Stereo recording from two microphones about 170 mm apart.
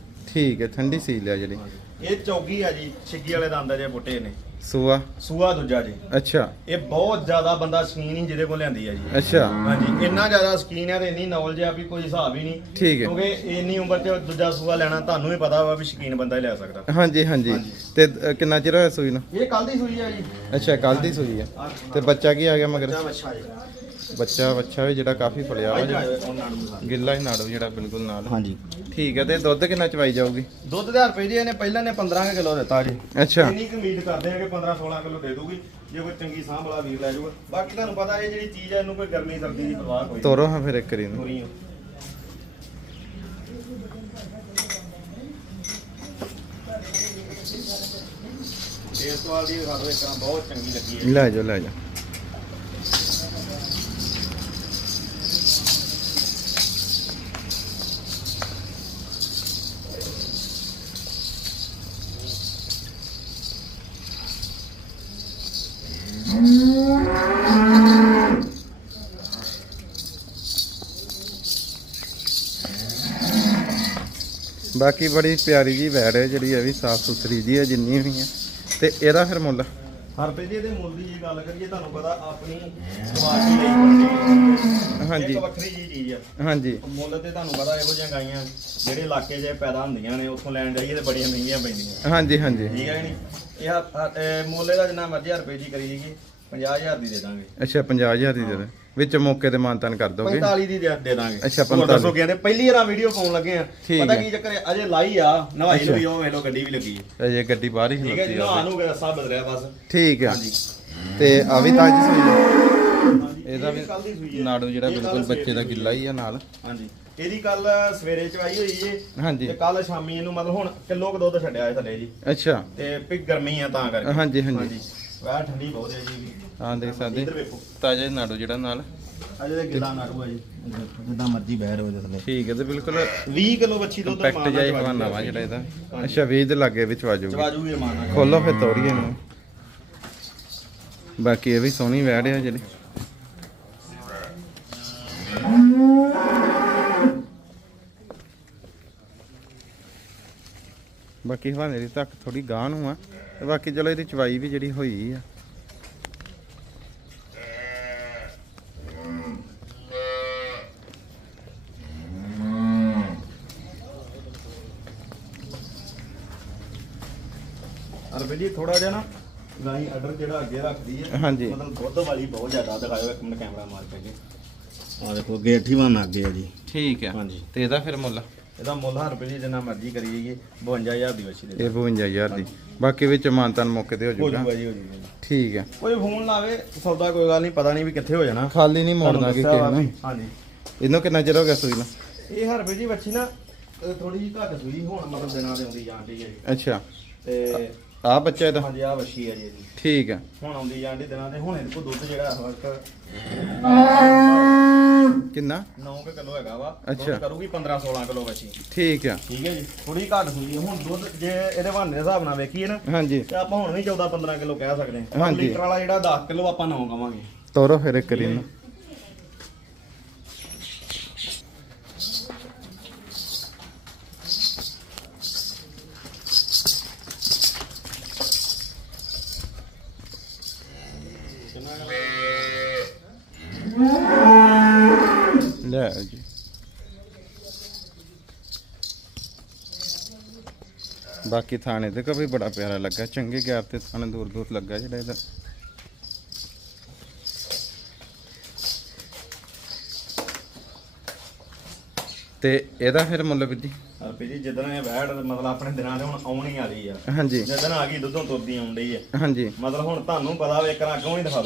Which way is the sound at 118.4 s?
65° right (ahead or behind).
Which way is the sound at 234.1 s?
45° left (ahead or behind).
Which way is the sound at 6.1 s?
15° right (ahead or behind).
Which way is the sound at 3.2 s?
5° right (ahead or behind).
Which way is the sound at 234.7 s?
65° left (ahead or behind).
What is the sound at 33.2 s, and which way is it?
A man's voice, 20° right (ahead or behind).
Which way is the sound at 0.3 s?
20° right (ahead or behind).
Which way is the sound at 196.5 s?
15° right (ahead or behind).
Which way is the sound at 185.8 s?
25° left (ahead or behind).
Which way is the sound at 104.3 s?
Centre (ahead or behind).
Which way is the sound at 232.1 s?
45° left (ahead or behind).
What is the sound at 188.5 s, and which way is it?
Speech, 25° right (ahead or behind).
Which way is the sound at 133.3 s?
55° right (ahead or behind).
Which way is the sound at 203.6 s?
30° right (ahead or behind).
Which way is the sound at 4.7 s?
15° right (ahead or behind).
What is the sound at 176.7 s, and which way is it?
A man's voice, 5° right (ahead or behind).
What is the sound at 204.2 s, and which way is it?
Shofar, 10° right (ahead or behind).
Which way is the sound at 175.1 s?
65° right (ahead or behind).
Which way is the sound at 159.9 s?
30° left (ahead or behind).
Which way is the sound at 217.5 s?
20° right (ahead or behind).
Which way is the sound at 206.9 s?
10° right (ahead or behind).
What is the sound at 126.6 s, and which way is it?
A man's voice, 15° right (ahead or behind).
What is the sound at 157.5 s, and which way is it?
Sheep, 65° left (ahead or behind).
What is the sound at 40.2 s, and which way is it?
Speech, 15° right (ahead or behind).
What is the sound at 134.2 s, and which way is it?
A man's voice, 5° right (ahead or behind).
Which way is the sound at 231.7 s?
50° left (ahead or behind).